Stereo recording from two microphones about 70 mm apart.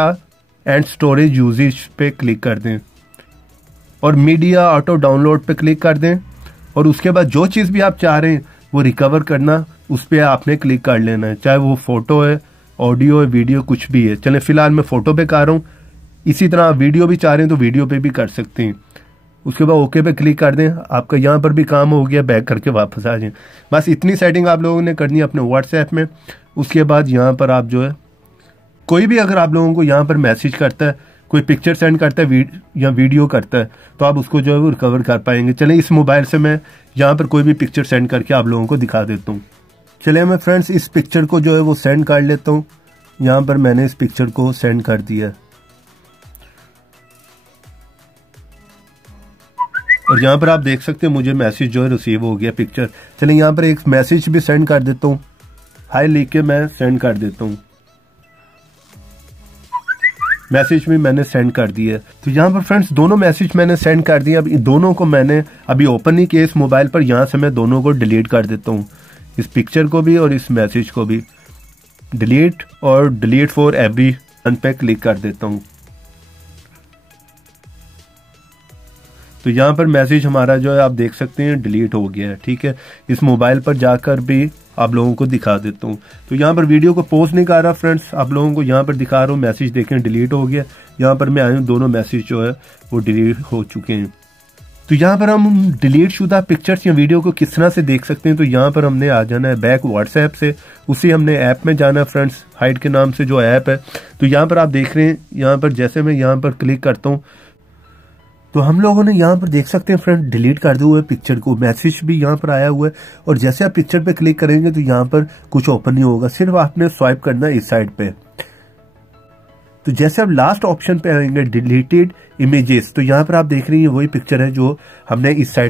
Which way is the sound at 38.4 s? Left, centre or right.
Right.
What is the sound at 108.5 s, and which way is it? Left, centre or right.
Speech, right.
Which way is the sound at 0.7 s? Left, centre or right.
Right.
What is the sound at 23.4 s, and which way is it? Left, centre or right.
Speech, centre.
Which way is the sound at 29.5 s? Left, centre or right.
Right.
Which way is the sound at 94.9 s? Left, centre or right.
Centre.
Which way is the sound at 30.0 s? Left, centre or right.
Right.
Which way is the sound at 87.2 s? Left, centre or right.
Right.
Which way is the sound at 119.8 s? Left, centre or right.
Right.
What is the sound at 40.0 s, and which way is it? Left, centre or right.
Speech, right.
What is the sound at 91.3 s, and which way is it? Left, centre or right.
Speech, right.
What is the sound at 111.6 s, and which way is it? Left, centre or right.
A man's voice, right.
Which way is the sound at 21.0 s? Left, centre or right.
Right.